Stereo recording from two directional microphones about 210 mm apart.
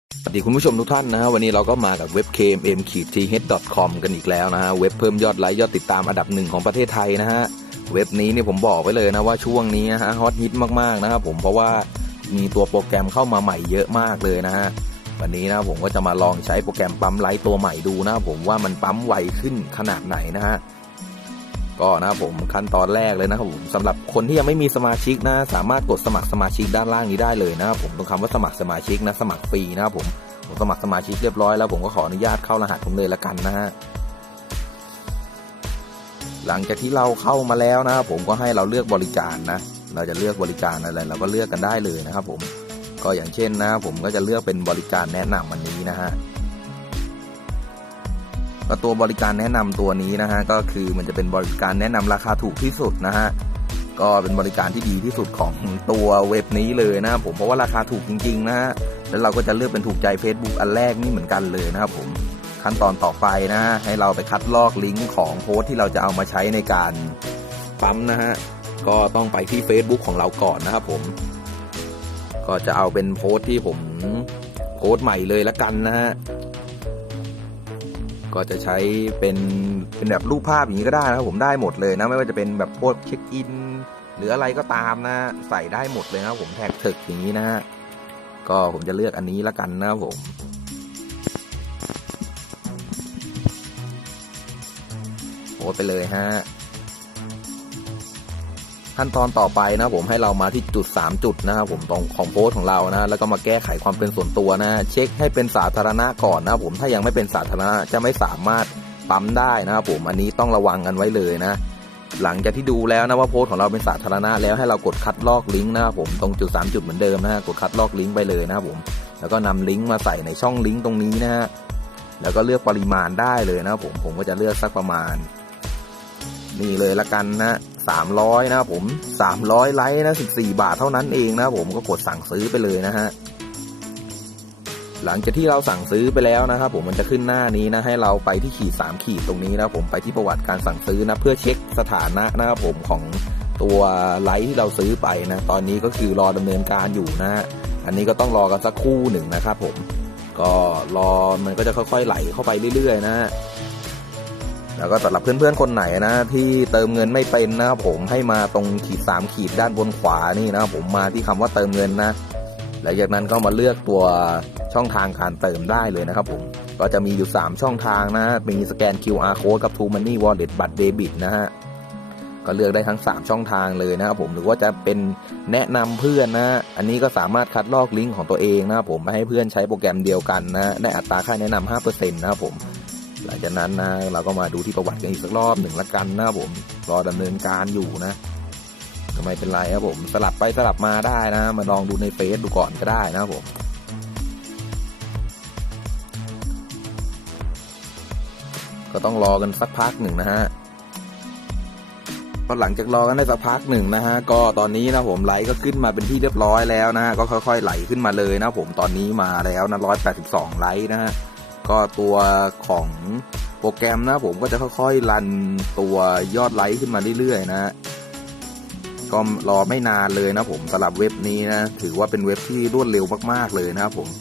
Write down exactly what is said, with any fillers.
สวัสดีคุณผู้ชมทุกท่านนะฮะวันนี้เราก็มากับเว็บ เค เอ็ม เอ็ม ที เอช ดอท คอม กันอีกแล้วนะฮะเว็บเพิ่มยอดไลค์ยอดติดตามอันดับหนึ่งของประเทศไทยนะฮะเว็บนี้เนี่ยผมบอกไว้เลยนะว่าช่วงนี้นะฮะฮอตฮิตมากๆนะครับผมเพราะว่ามีตัวโปรแกรมเข้ามาใหม่เยอะมากเลยนะฮะวันนี้นะผมก็จะมาลองใช้โปรแกรมปั๊มไลค์ตัวใหม่ดูนะผมว่ามันปั๊มไวขึ้นขนาดไหนนะฮะก็นะผมขั้นตอนแรกเลยนะครับผมสำหรับคนที่ยังไม่มีสมาชิกนะสามารถกดสมัครสมาชิกด้านล่างนี้ได้เลยนะครับผมตรงคำว่าสมัครสมาชิกนะสมัครฟรีนะครับผมผมสมัครสมาชิกเรียบร้อยแล้วผมก็ขออนุญาตเข้ารหัสผมเลยละกันนะฮะหลังจากที่เราเข้ามาแล้วนะครับผมก็ให้เราเลือกบริการนะเราจะเลือกบริการอะไรเราก็เลือกกันได้เลยนะครับผมก็อย่างเช่นนะผมก็จะเลือกเป็นบริการแนะนำอันนี้นะฮะก็ตัวบริการแนะนำตัวนี้นะฮะก็คือมันจะเป็นบริการแนะนำราคาถูกที่สุดนะฮะก็เป็นบริการที่ดีที่สุดของตัวเว็บนี้เลยนะครับผมเพราะว่าราคาถูกจริงๆนะฮะแล้วเราก็จะเลือกเป็นถูกใจ Facebook อันแรกนี่เหมือนกันเลยนะครับผมขั้นตอนต่อไปนะฮะให้เราไปคัดลอกลิงก์ของโพสต์ที่เราจะเอามาใช้ในการปั๊มนะฮะก็ต้องไปที่ Facebook ของเราก่อนนะครับผมก็จะเอาเป็นโพสต์ที่ผมโพสต์ใหม่เลยละกันนะฮะก็จะใช้เป็นเป็นแบบรูปภาพอย่างนี้ก็ได้นะครับผมได้หมดเลยนะไม่ว่าจะเป็นแบบโพสต์เช็คอินหรืออะไรก็ตามนะใส่ได้หมดเลยนะผมแท็กเถิกอย่างนี้นะฮะก็ผมจะเลือกอันนี้ละกันนะผมโพสต์ไปเลยฮะขั้นตอนต่อไปนะผมให้เรามาที่จุดสามจุดนะครับผมตรงของโพสต์ของเรานะแล้วก็มาแก้ไขความเป็นส่วนตัวนะเช็คให้เป็นสาธารณะก่อนนะผมถ้ายังไม่เป็นสาธารณะจะไม่สามารถปั๊มได้นะครับผมอันนี้ต้องระวังกันไว้เลยนะหลังจากที่ดูแล้วนะว่าโพสต์ของเราเป็นสาธารณะแล้วให้เรากดคัดลอกลิงก์นะครับผมตรงจุดสามจุดเหมือนเดิมนะกดคัดลอกลิงก์ไปเลยนะครับผมแล้วก็นำลิงก์มาใส่ในช่องลิงก์ตรงนี้นะฮะแล้วก็เลือกปริมาณได้เลยนะผมผมก็จะเลือกสักประมาณนี่เลยละกันนะสามร้อยนะครับผมสามร้อยไลค์นะสิบสี่บาทเท่านั้นเองนะผมก็กดสั่งซื้อไปเลยนะฮะหลังจากที่เราสั่งซื้อไปแล้วนะครับผมมันจะขึ้นหน้านี้นะให้เราไปที่ขีดสามขีดตรงนี้นะผมไปที่ประวัติการสั่งซื้อนะเพื่อเช็คสถานะนะครับผมของตัวไลค์ที่เราซื้อไปนะตอนนี้ก็คือรอดำเนินการอยู่นะฮะอันนี้ก็ต้องรอกันสักครู่หนึ่งนะครับผมก็รอมันก็จะค่อยๆไหลเข้าไปเรื่อยๆนะแล้วก็สำหรับเพื่อนๆคนไหนนะที่เติมเงินไม่เป็นนะครับผมให้มาตรงขีดสามขีดด้านบนขวานี่นะผมมาที่คำว่าเติมเงินนะหลังจากนั้นก็มาเลือกตัวช่องทางการเติมได้เลยนะครับผมก็จะมีอยู่สามช่องทางนะมีสแกน คิว อาร์ Code กับ True Money Wallet บัตรเดบิตนะฮะก็เลือกได้ทั้งสามช่องทางเลยนะครับผมหรือว่าจะเป็นแนะนำเพื่อนนะอันนี้ก็สามารถคัดลอกลิงก์ของตัวเองนะครับผมไปให้เพื่อนใช้โปรแกรมเดียวกันนะได้อัตราค่าแนะนำ ห้าเปอร์เซ็นต์ นะครับผมหลังจากนั้นนะเราก็มาดูที่ประวัติกันอีกสักรอบหนึ่งละกันนะครับผมรอดำเนินการอยู่นะทำไมเป็นไรครับผมสลับไปสลับมาได้นะมาลองดูในเฟซดูก่อนก็ได้นะครับผมก็ต้องรอกันสักพักหนึ่งนะฮะพอหลังจากรอกันได้สักพักหนึ่งนะฮะก็ตอนนี้นะผมไลค์ก็ขึ้นมาเป็นที่เรียบร้อยแล้วนะฮะก็ค่อยๆไหลขึ้นมาเลยนะผมตอนนี้มาแล้วนะหนึ่งร้อยแปดสิบสองไลค์นะฮะก็ตัวของโปรแกรมนะผมก็จะค่อยๆรันตัวยอดไลค์ขึ้นมาเรื่อยๆนะก็รอไม่นานเลยนะผมสำหรับเว็บนี้นะถือว่าเป็นเว็บที่รวดเร็วมากๆเลยนะครับผม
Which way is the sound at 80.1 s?
15° left (ahead or behind).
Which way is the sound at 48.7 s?
15° left (ahead or behind).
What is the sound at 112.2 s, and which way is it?
Speech, 10° left (ahead or behind).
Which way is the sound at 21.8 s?
25° left (ahead or behind).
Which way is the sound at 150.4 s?
30° left (ahead or behind).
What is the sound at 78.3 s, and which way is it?
Speech, 25° left (ahead or behind).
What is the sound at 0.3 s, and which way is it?
Speech, 25° left (ahead or behind).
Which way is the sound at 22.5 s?
25° left (ahead or behind).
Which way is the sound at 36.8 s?
15° left (ahead or behind).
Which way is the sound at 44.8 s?
20° left (ahead or behind).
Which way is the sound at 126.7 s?
15° left (ahead or behind).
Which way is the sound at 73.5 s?
30° left (ahead or behind).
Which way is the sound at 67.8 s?
40° left (ahead or behind).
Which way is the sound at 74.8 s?
25° left (ahead or behind).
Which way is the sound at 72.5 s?
10° left (ahead or behind).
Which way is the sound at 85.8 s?
Centre (ahead or behind).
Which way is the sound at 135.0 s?
25° left (ahead or behind).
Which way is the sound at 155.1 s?
15° left (ahead or behind).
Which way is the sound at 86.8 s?
20° left (ahead or behind).